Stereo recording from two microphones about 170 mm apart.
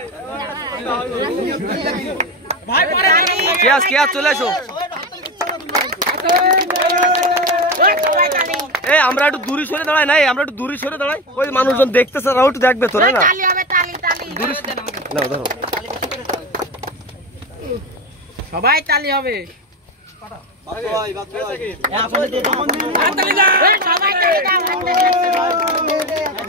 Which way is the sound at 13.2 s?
50° right (ahead or behind).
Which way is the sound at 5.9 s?
60° right (ahead or behind).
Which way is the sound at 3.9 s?
5° left (ahead or behind).